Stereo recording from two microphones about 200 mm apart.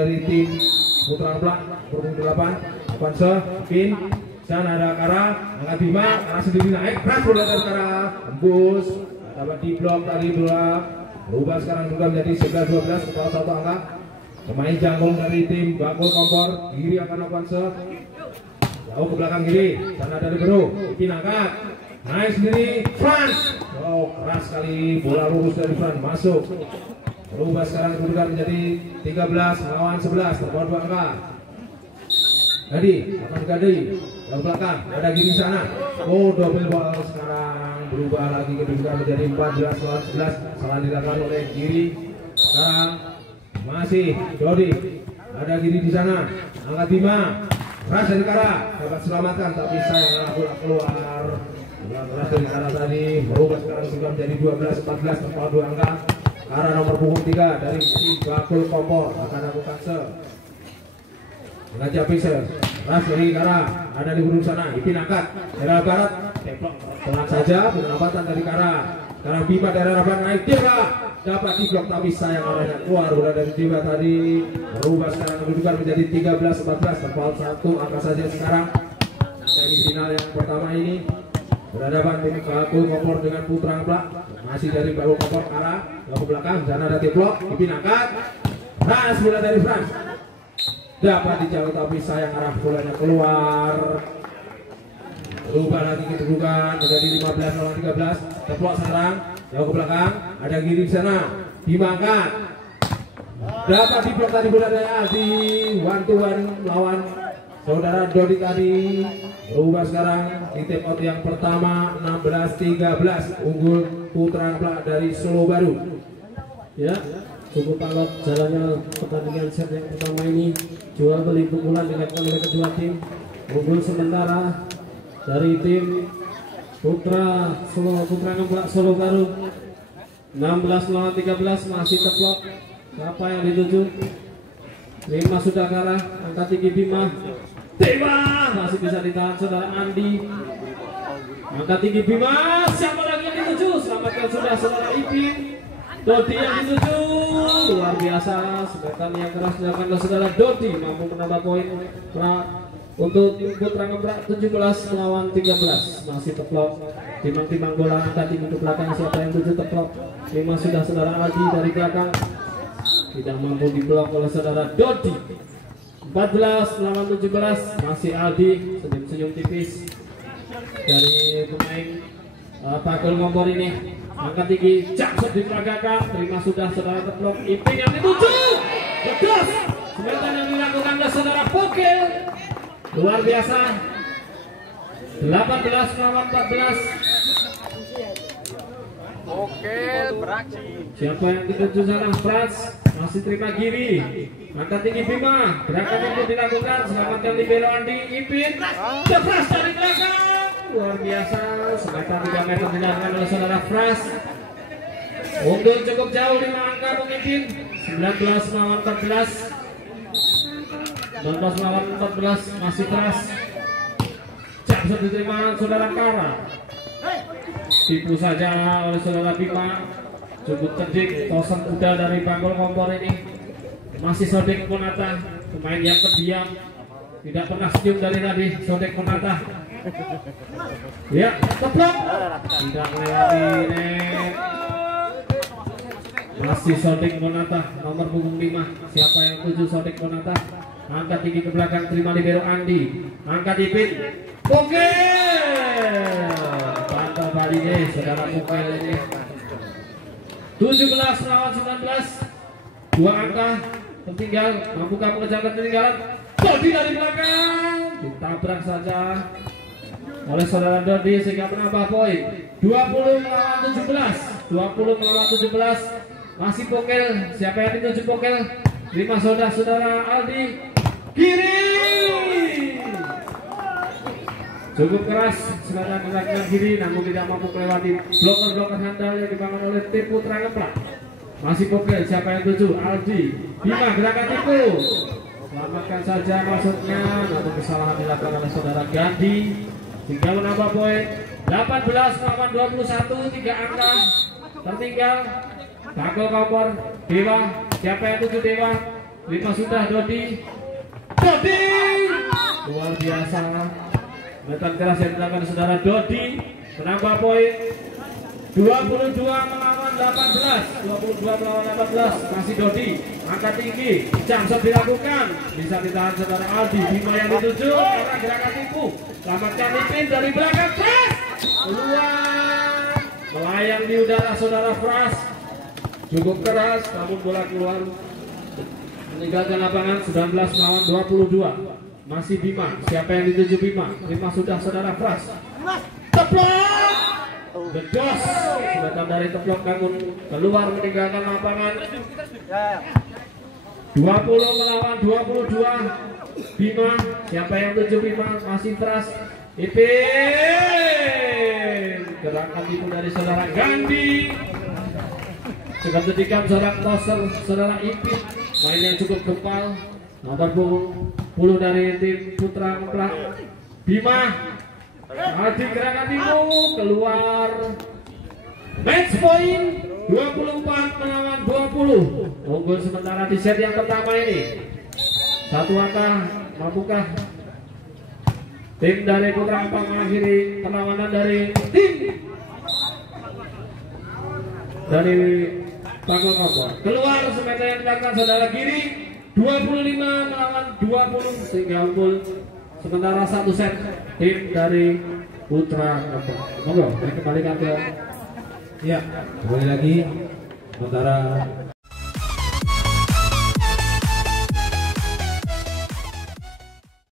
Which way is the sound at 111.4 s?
50° right (ahead or behind).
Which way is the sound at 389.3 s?
45° right (ahead or behind).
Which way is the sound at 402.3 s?
Centre (ahead or behind).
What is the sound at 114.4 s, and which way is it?
A man's voice, 55° right (ahead or behind).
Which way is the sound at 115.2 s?
40° right (ahead or behind).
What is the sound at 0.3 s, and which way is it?
A man's voice, 55° right (ahead or behind).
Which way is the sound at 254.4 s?
50° right (ahead or behind).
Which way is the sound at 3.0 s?
45° right (ahead or behind).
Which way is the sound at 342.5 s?
10° left (ahead or behind).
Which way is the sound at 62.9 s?
50° right (ahead or behind).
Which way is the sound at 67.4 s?
55° right (ahead or behind).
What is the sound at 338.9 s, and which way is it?
A man's voice, 40° right (ahead or behind).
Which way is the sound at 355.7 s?
55° right (ahead or behind).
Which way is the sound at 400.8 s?
45° right (ahead or behind).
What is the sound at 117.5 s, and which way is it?
Speech, 55° right (ahead or behind).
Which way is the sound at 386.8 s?
40° right (ahead or behind).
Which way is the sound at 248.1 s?
50° right (ahead or behind).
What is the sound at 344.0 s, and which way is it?
A man's voice, 45° right (ahead or behind).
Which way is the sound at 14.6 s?
55° right (ahead or behind).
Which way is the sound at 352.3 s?
55° right (ahead or behind).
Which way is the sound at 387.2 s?
55° right (ahead or behind).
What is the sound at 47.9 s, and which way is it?
A man's voice, 50° right (ahead or behind).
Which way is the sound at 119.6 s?
55° right (ahead or behind).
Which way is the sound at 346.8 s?
50° right (ahead or behind).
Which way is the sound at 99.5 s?
50° right (ahead or behind).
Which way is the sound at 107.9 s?
50° right (ahead or behind).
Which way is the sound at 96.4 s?
50° right (ahead or behind).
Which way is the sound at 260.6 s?
50° right (ahead or behind).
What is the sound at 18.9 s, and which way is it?
A man's voice, 50° right (ahead or behind).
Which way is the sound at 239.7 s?
55° right (ahead or behind).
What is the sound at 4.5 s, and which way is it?
Speech, 50° right (ahead or behind).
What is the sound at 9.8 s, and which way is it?
A man's voice, 50° right (ahead or behind).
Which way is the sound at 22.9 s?
50° right (ahead or behind).